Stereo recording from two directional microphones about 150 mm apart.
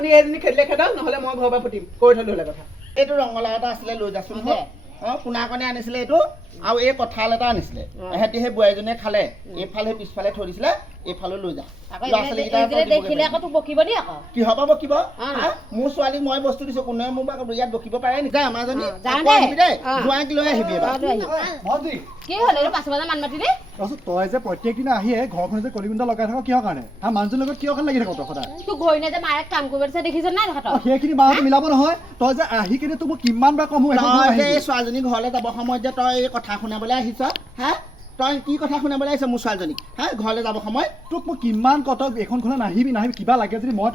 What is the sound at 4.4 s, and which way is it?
Speech, centre (ahead or behind).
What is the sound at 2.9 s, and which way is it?
Speech, 10° right (ahead or behind).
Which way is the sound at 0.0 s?
25° right (ahead or behind).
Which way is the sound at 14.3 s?
15° right (ahead or behind).